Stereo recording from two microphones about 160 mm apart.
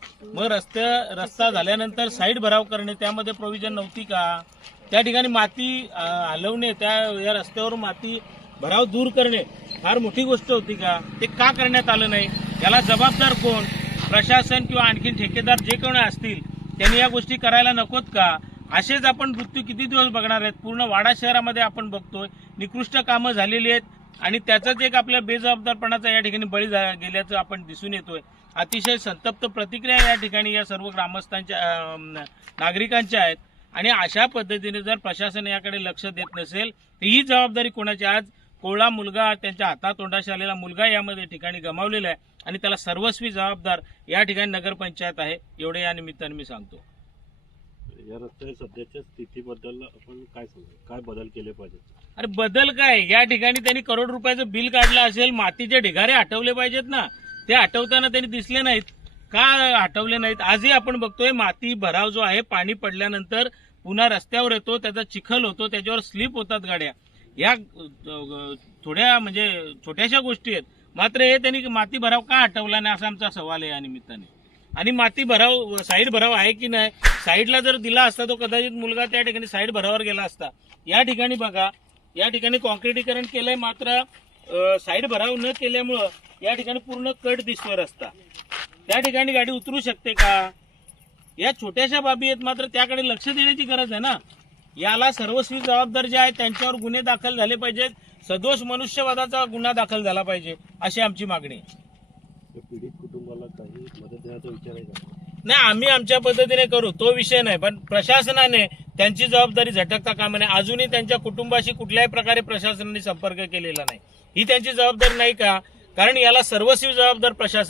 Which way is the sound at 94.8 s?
10° left (ahead or behind).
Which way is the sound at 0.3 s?
Centre (ahead or behind).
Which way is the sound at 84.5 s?
10° right (ahead or behind).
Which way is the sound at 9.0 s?
55° left (ahead or behind).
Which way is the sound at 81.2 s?
10° right (ahead or behind).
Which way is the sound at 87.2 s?
10° right (ahead or behind).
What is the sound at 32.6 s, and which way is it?
A man's voice, 5° left (ahead or behind).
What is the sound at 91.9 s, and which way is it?
Speech, 5° left (ahead or behind).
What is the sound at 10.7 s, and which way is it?
A man's voice, 5° left (ahead or behind).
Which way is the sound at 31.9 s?
10° right (ahead or behind).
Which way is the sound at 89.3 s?
Centre (ahead or behind).